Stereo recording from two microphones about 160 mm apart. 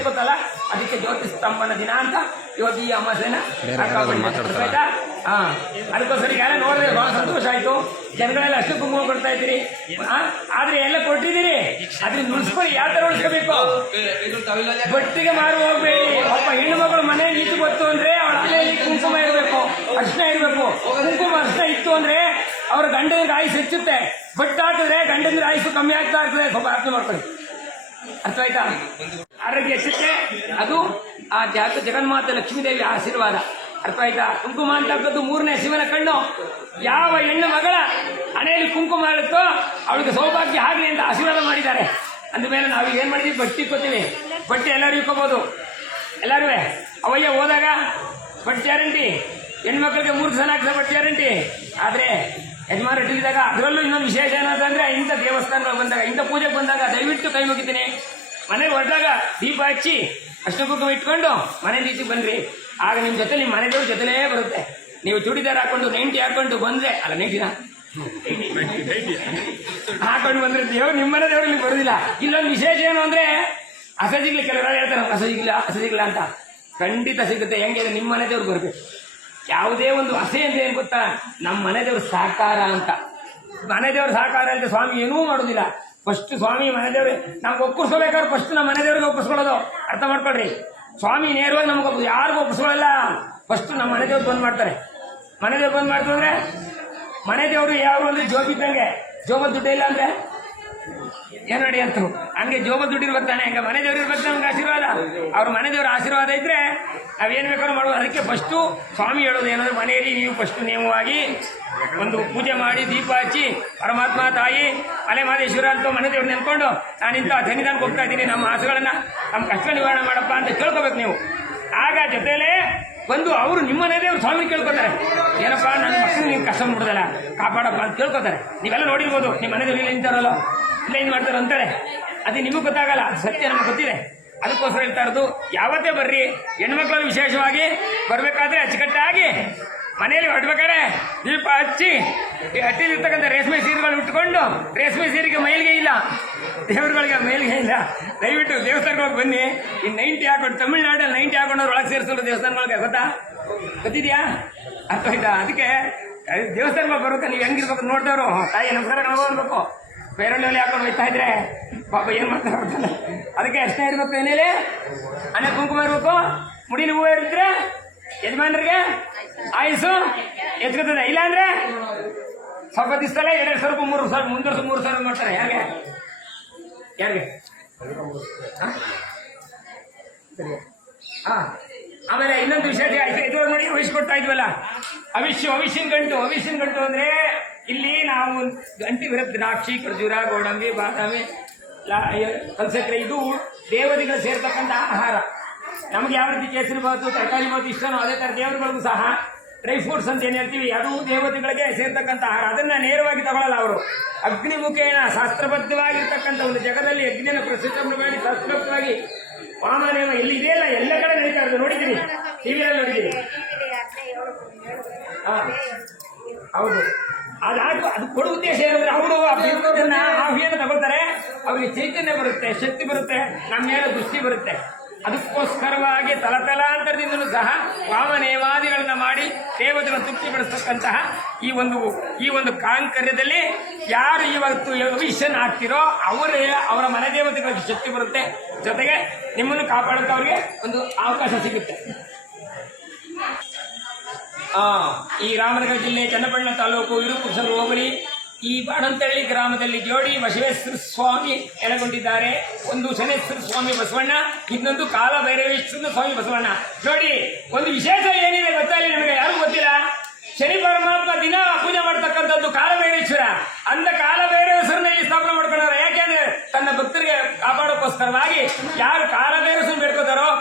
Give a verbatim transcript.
ಗೊತ್ತಲ್ಲ, ಅದಕ್ಕೆ ಜ್ಯೋತಿ ಸ್ತಂಭನ ದಿನ ಅಂತ ಇವತ್ತು ಈ ಅಮಾಸೆನ ಆಯ್ತಾ. ಹಾಂ, ಅದಕ್ಕೋಸ್ಕರ ಯಾರೇ ನೋಡಿದ್ರೆ ಭಾಳ ಸಂತೋಷ ಆಯಿತು. ಜನಗಳೆಲ್ಲ ಅಷ್ಟು ಕುಂಕುಮ ಕೊಡ್ತಾ ಇದ್ದೀರಿ, ಆದರೆ ಎಲ್ಲ ಕೊಟ್ಟಿದ್ದೀರಿ, ಅದನ್ನ ಉಳಿಸ್ಕೊಳ್ಳಿ. ಯಾವ ಥರ ಉಳಿಸ್ಕೋಬೇಕು? ಬಟ್ಟಿಗೆ ಮಾರು ಹೋಗ್ಬೇಡಿ. ಒಬ್ಬ ಹೆಣ್ಣು ಮಗಳು ಮನೆ ಈಚು ಗೊತ್ತು ಅಂದರೆ ಅವಳ ಮನೆಯಲ್ಲಿ ಕುಂಕುಮ ಇರಬೇಕು, ಅರ್ಶಿನ ಇರಬೇಕು. ಕುಂಕುಮ ಅರ್ಶಿನ ಇತ್ತು ಅಂದರೆ ಅವ್ರ ಗಂಡನಿಗೆ ಆಯುಸ್ ಹೆಚ್ಚುತ್ತೆ. ಬಟ್ ಹಾಕಿದ್ರೆ ಗಂಡನಿಗೆ ಆಯುಸ್ಸು ಕಮ್ಮಿ ಆಗ್ತಾ ಇರ್ತದೆ. ಸ್ವಲ್ಪ ಅರ್ಥ ಮಾಡ್ಕೊಳ್ಳಿ. ಅರ್ಥ ಆಯ್ತಾ? ಆರೋಗ್ಯ ಎಷ್ಟಕ್ಕೆ ಅದು ಆ ಜಾತ ಜಗನ್ಮಾತೆ ಲಕ್ಷ್ಮೀದೇವಿ ಆಶೀರ್ವಾದ. ಅರ್ಥ ಆಯ್ತಾ? ಕುಂಕುಮ ಅಂತಕ್ಕದ್ದು ಮೂರನೇ ಶಿವನ ಕಣ್ಣು. ಯಾವ ಹೆಣ್ಣು ಮಗಳ ಹಣೆಯಲ್ಲಿ ಕುಂಕುಮ ಇರುತ್ತೋ ಅವಳಿಗೆ ಸೌಭಾಗ್ಯ ಆಗಲಿ ಅಂತ ಆಶೀರ್ವಾದ ಮಾಡಿದ್ದಾರೆ. ಅಂದಮೇಲೆ ನಾವೀಗ ಏನು ಮಾಡಿದ್ವಿ? ಬಟ್ಟೆ ಇಕ್ಕೋತೀವಿ. ಬಟ್ಟೆ ಎಲ್ಲರೂ ಇಕ್ಕೋಬೋದು, ಎಲ್ಲರೂ. ಅವಯ್ಯ ಹೋದಾಗ ಬಟ್ಟೆ ಗ್ಯಾರಂಟಿ, ಹೆಣ್ಮಕ್ಳಿಗೆ ಮೂರು ದಿವಸ ನಾಲ್ಕು ದಿವಸ ಬಟ್ಟೆ ಗ್ಯಾರಂಟಿ. ಆದರೆ ಯಜಮಾನ ಇಟ್ಟಿದ್ದಾಗ ಅದರಲ್ಲೂ ಇನ್ನೊಂದು ವಿಶೇಷ ಏನಂತಂದರೆ, ಇಂಥ ದೇವಸ್ಥಾನಗಳು ಬಂದಾಗ, ಇಂಥ ಪೂಜೆಗೆ ಬಂದಾಗ ದಯವಿಟ್ಟು ಕೈ ಮುಗಿತೀನಿ. ಮನೆಗೆ ಹೊರಟಾಗ ದೀಪ ಹಚ್ಚಿ ಅಷ್ಟು ಕುಂಕುಮ ಇಟ್ಕೊಂಡು ಮನೆ ರೀತಿಗೆ ಬನ್ನಿರಿ. ಆಗ ನಿಮ್ಮ ಜೊತೆ ನಿಮ್ಮ ಮನೆದೇವ್ರ ಜೊತೆಲೇ ಬರುತ್ತೆ. ನೀವು ಚೂಡಿದಾರ ಹಾಕೊಂಡು ನೈಂಟಿ ಹಾಕೊಂಡು ಬಂದರೆ, ಅಲ್ಲ ನೈಂಟಿನ ಹಾಕೊಂಡು ಬಂದರೆ ದೇವ್ರು ನಿಮ್ಮ ಮನೆ ದೇವ್ರು ಇಲ್ಲಿ ಬರೋದಿಲ್ಲ. ಇಲ್ಲೊಂದು ವಿಶೇಷ ಏನು ಅಂದರೆ, ಅಸಜಿಗ್ಲಿ ಕೆಲವರು ಹೇಳ್ತಾರೆ ಅಸಜಿಗಿಲ್ಲ ಅಸಜಿಗಿಲ್ಲ ಅಂತ. ಖಂಡಿತ ಸಿಗುತ್ತೆ. ಹೆಂಗೆ ನಿಮ್ಮ ಮನೆ ದೇವ್ರು ಬರಬೇಕು. ಯಾವುದೇ ಒಂದು ಅಸೆ ಅಂತ ಏನು ಗೊತ್ತಾ, ನಮ್ಮ ಮನೆ ದೇವ್ರ ಸಾಕಾರ ಅಂತ. ಮನೆ ದೇವ್ರ ಸಾಕಾರ ಅಂತ ಸ್ವಾಮಿ ಏನೂ ಮಾಡೋದಿಲ್ಲ. ಫಸ್ಟ್ ಸ್ವಾಮಿ ಮನೆ ದೇವ್ರು ನಮ್ಗೆ ಒಪ್ಪಿಸ್ಕೋಬೇಕಾದ್ರೆ ಫಸ್ಟ್ ನಮ್ಮ ಮನೆ ದೇವ್ರಿಗೆ ಒಪ್ಪಿಸ್ಕೊಳ್ಳೋದು. ಅರ್ಥ ಮಾಡ್ಕೊಳ್ರಿ. ಸ್ವಾಮಿ ನೇರವಾಗಿ ನಮ್ಗೆ ಯಾರಿಗೂ ಒಪ್ಪಿಸ್ಕೊಳ್ಳಲ್ಲ. ಫಸ್ಟ್ ನಮ್ಮ ಮನೆ ದೇವ್ರು ಬಂದ್ ಮಾಡ್ತಾರೆ. ಮನೆ ದೇವ್ರು ಬಂದ್ ಮಾಡ್ತಂದ್ರೆ ಮನೆ ದೇವರು ಯಾವ ಅಂದ್ರೆ ಜೋಬಿದ್ದಂಗೆ. ಜೋಬಲ್ ದುಡ್ಡು ಇಲ್ಲ ಅಂದ್ರೆ ಏನು ನೋಡಿ ಅಂತ ಹಂಗೆ ಜೋಬಲ್ ದುಡ್ಡು ಇರ್ಬೇಕು ತಾನೆ. ಹಂಗೆ ಮನೆ ದೇವ್ರು ಇರ್ಬೇಕು ನಮ್ಗೆ ಆಶೀರ್ವಾದ. ಅವ್ರ ಮನೆ ದೇವ್ರ ಆಶೀರ್ವಾದ ಇದ್ರೆ ನಾವೇನು ಬೇಕಾದ್ರೂ ಮಾಡ್ಬೋದು. ಅದಕ್ಕೆ ಫಸ್ಟು ಸ್ವಾಮಿ ಹೇಳೋದು ಏನಂದ್ರೆ, ಮನೆಯಲ್ಲಿ ನೀವು ಫಸ್ಟ್ ನೇಮವಾಗಿ ಒಂದು ಪೂಜೆ ಮಾಡಿ ದೀಪ ಹಚ್ಚಿ ಪರಮಾತ್ಮ ತಾಯಿ ಮಲೆ ಮಹದೇಶ್ವರ ಅಂತ ಮನೆ ದೇವ್ರು ನೆನ್ಕೊಂಡು ನಾನಿಂತ ಸನ್ನಿಧಾನಕ್ಕೆ ಹೋಗ್ತಾ ಇದ್ದೀನಿ, ನಮ್ಮ ಆಸೆಗಳನ್ನು ನಮ್ಮ ಕಷ್ಟ ನಿವಾರಣೆ ಮಾಡಪ್ಪ ಅಂತ ಕೇಳ್ಕೋಬೇಕು ನೀವು. ಆಗ ಜೊತೆಲೇ ಬಂದು ಅವರು ನಿಮ್ಮ ಮನೆ ದೇವ್ರು ಸ್ವಾಮಿ ಕೇಳ್ಕೊತಾರೆ, ಏನಪ್ಪ ನನ್ನ ಮಕ್ಕಳು ನೀವು ಕಷ್ಟ ಮುಡ್ದಲ್ಲ ಕಾಪಾಡಪ್ಪ ಅಂತ ಕೇಳ್ಕೊತಾರೆ. ನೀವೆಲ್ಲ ನೋಡಿರ್ಬೋದು, ನಿಮ್ಮ ಮನೆ ದೇವ್ರು ನಿಂತಾರಲ್ಲ ಇಲ್ಲ ಏನು ಮಾಡ್ತಾರೆ ಅಂತಾರೆ. ಅದು ನಿಮಗೆ ಗೊತ್ತಾಗಲ್ಲ, ಸತ್ಯ ನಮಗೆ ಗೊತ್ತಿದೆ. ಅದಕ್ಕೋಸ್ಕರ ಹೇಳ್ತಾ ಇರೋದು, ಯಾವತ್ತೇ ಬರ್ರಿ ಹೆಣ್ಮಕ್ಳಲ್ಲಿ ವಿಶೇಷವಾಗಿ ಬರಬೇಕಾದ್ರೆ ಅಚ್ಚುಕಟ್ಟಾಗಿ ಮನೆಯಲ್ಲಿ ಹೊರಡ್ಬೇಕಾದ್ರೆ ದೀಪ ಹಚ್ಚಿ ಹಟ್ಟಿಲಿರ್ತಕ್ಕಂಥ ರೇಷ್ಮೆ ಸೀರೆಗಳು ಉಟ್ಕೊಂಡು, ರೇಷ್ಮೆ ಸೀರೆಗೆ ಮೈಲಿಗೆ ಇಲ್ಲ, ದೇವ್ರುಗಳಿಗೆ ಮೈಲಿಗೆ ಇಲ್ಲ. ದಯವಿಟ್ಟು ದೇವಸ್ಥಾನಗಳಿಗೆ ಬನ್ನಿ. ಈ ನೈಂಟಿ ಹಾಕೊಂಡು ತಮಿಳ್ನಾಡಲ್ಲಿ ನೈಂಟಿ ಹಾಕೊಂಡವ್ರು ಒಳಗೆ ಸೇರಿಸೋರು ದೇವಸ್ಥಾನಗಳಿಗೆ. ಗೊತ್ತಾ? ಗೊತ್ತಿದೆಯಾ? ಅರ್ಥ ಆಯ್ತಾ? ಅದಕ್ಕೆ ದೇವಸ್ಥಾನಗಳಿಗೆ ಬರುತ್ತೆ. ನೀವು ಹೆಂಗಿರ್ಬೇಕು ನೋಡಿದವರು ತಾಯಿ ನಮಸ್ಕಾರ ಅನ್ಬೇಕು. ಬೇರೆಳ್ಳಿ ಹಾಕೊಂಡು ಹೋಗ್ತಾ ಇದ್ರೆ ಪಾಪ ಏನು ಮಾಡ್ತಾರೆ ಗೊತ್ತಲ್ಲ. ಅದಕ್ಕೆ ಅಷ್ಟೇ ಇರಬೇಕು. ಏನೇಳಿ ಅನ್ನ ಕುಂಕುಮ ಇರಬೇಕು, ಮುಡಿಲಿ ಹೂವು ಇರಿದ್ರೆ ಯಜಮಾನರಿಗೆ ಆಯುಸು ಎತ್ಕೊತದೆ. ಇಲ್ಲಾಂದ್ರೆ ಸ್ವಲ್ಪ ದಿವಸದಲ್ಲೇ ಎರಡು ಸಾವಿರ ರೂಪಾಯಿ ಮೂರು ಸಾವಿರ ಮುಂದೆ ವರ್ಷ ಮೂರು ಸಾವಿರ ಮಾಡ್ತಾರೆ. ಯಾರಿಗೆ ಯಾರಿಗೆ ಹಾಂ. ಆಮೇಲೆ ಇನ್ನೊಂದು ವಿಷಯ ಇದು ನೋಡಿ, ಅವಿಷ್ ಕೊಡ್ತಾ ಇದ್ವಲ್ಲ, ಅವಿಶ್ಯ ಅವಿಶ್ಯನ್ ಗಂಟು. ಅವಿಶ್ಯನ್ ಗಂಟು ಅಂದ್ರೆ ಇಲ್ಲಿ ನಾವು ಗಂಟಿ ಬರುತ್ತೆ. ದ್ರಾಕ್ಷಿ, ಖರ್ಜೂರ, ಗೋಡಂಬಿ, ಬಾದಾಮಿ, ಕಲ್ಸಕ್ರೆ, ಇದು ದೇವತೆಗಳು ಸೇರ್ತಕ್ಕಂಥ ಆಹಾರ. ನಮ್ಗೆ ಯಾವ ರೀತಿ ಕೇಸರಿ ಬಾತು, ತರಕಾರಿ ಬಾತು ಇಷ್ಟನೋ ಅದೇ ಥರ ದೇವರುಗಳಿಗೂ ಸಹ ಡ್ರೈ ಫ್ರೂಟ್ಸ್ ಅಂತ ಏನು ಹೇಳ್ತೀವಿ, ಅದು ದೇವತೆಗಳಿಗೆ ಸೇರ್ತಕ್ಕಂಥ ಆಹಾರ. ಅದನ್ನು ನೇರವಾಗಿ ತಗೊಳ್ಳಲ್ಲ ಅವರು. ಅಗ್ನಿಮುಖೇನ ಶಾಸ್ತ್ರಬದ್ಧವಾಗಿರ್ತಕ್ಕಂಥ ಒಂದು ಜಗದಲ್ಲಿ ಅಗ್ನಿಯನ್ನು ಪ್ರಸಿದ್ಧ ಮಾಡಿ ಶಾಸ್ತ್ರಬದ್ಧವಾಗಿ ವಾಮನೇಮ ಇಲ್ಲಿ ಇದೆಯಲ್ಲ, ಎಲ್ಲ ಕಡೆ ನಡೀತಾ ಇರೋದು ನೋಡಿದ್ದೀರಿ, ಟಿವಿಯಲ್ಲಿ ನೋಡಿದ್ದೀರಿ. ಹಾಂ ಹೌದು. ಅದಾದ ಅದು ಕೊಡುವ ಉದ್ದೇಶ ಏನಂದ್ರೆ, ಅವರು ಆ ಬಿರುದನ್ನ ಆಹುತಿಯನ್ನು ತಗೊಳ್ತಾರೆ, ಅವ್ರಿಗೆ ಚೈತನ್ಯ ಬರುತ್ತೆ, ಶಕ್ತಿ ಬರುತ್ತೆ, ನಮ್ಮ ಮೇಲೆ ದೃಷ್ಟಿ ಬರುತ್ತೆ. ಅದಕ್ಕೋಸ್ಕರವಾಗಿ ತಲತಲಾಂತರದಿಂದಲೂ ಸಹ ವಾಮನೇವಾದಿಗಳನ್ನ ಮಾಡಿ ದೇವತೆಗಳನ್ನು ತೃಪ್ತಿಪಡಿಸ್ತಕ್ಕಂತಹ ಈ ಒಂದು ಈ ಒಂದು ಕಾಂಕರ್ಯದಲ್ಲಿ ಯಾರು ಇವತ್ತು ಅವಿಷನ್ ಆಗ್ತಿರೋ ಅವರೇ ಅವರ ಮನೆ ದೇವತೆಗಳಿಗೆ ಶಕ್ತಿ ಬರುತ್ತೆ. ಜೊತೆಗೆ ನಿಮ್ಮನ್ನು ಕಾಪಾಡೋಕೆ ಅವರಿಗೆ ಒಂದು ಅವಕಾಶ ಸಿಗುತ್ತೆ. ಈ ರಾಮನಗರ ಜಿಲ್ಲೆ ಚನ್ನಪಟ್ಟಣ ತಾಲೂಕು ವಿರುಪುರಸರು ಹೋಬಳಿ ಈ ಬಾಣಂತಳ್ಳಿ ಗ್ರಾಮದಲ್ಲಿ ಜೋಡಿ ಬಸವೇಶ್ವರ ಸ್ವಾಮಿ ನೆಲೆಗೊಂಡಿದ್ದಾರೆ. ಒಂದು ಶನೇಶ್ವರ ಸ್ವಾಮಿ ಬಸವಣ್ಣ, ಇನ್ನೊಂದು ಕಾಲಭೈರವೇಶ್ವರ ಸ್ವಾಮಿ ಬಸವಣ್ಣ ಜೋಡಿ. ಒಂದು ವಿಶೇಷ ಏನಿದೆ ಗೊತ್ತಾ? ಇಲ್ಲಿ ನಮಗೆ ಯಾರಿಗೂ ಗೊತ್ತಿಲ್ಲ. ಶನಿ ಪರಮಾತ್ಮ ದಿನ ಪೂಜೆ ಮಾಡ್ತಕ್ಕಂಥದ್ದು ಕಾಲಭೈರೇಶ್ವರ. ಅಂದ ಕಾಲಭೈರವೇಶ್ವರನ ಇಲ್ಲಿ ಸ್ಥಾಪನೆ ಮಾಡ್ಕೊಂಡವ್ರೆ. ಯಾಕೆಂದ್ರೆ ತನ್ನ ಭಕ್ತರಿಗೆ ಕಾಪಾಡೋಕ್ಕೋಸ್ಕರವಾಗಿ ಯಾರು ಕಾಲಭೈರವೇಶ್ವರನ ಬೇಡ್ಕೋತಾರೋ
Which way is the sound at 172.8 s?
Centre (ahead or behind).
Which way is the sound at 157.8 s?
5° left (ahead or behind).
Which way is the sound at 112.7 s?
Centre (ahead or behind).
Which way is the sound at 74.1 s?
25° right (ahead or behind).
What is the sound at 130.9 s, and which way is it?
A man's voice, 5° left (ahead or behind).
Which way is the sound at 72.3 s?
15° right (ahead or behind).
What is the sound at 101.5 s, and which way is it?
A man's voice, centre (ahead or behind).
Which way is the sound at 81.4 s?
5° right (ahead or behind).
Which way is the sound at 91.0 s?
10° left (ahead or behind).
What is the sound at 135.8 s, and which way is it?
A man's voice, 10° right (ahead or behind).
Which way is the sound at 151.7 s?
5° left (ahead or behind).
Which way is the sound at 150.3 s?
20° left (ahead or behind).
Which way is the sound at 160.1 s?
10° left (ahead or behind).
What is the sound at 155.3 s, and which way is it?
A man's voice, 5° left (ahead or behind).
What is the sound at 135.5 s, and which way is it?
A man's voice, 10° left (ahead or behind).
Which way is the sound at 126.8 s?
5° left (ahead or behind).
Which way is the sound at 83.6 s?
10° left (ahead or behind).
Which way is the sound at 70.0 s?
20° right (ahead or behind).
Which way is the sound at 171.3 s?
5° right (ahead or behind).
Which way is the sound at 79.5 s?
15° right (ahead or behind).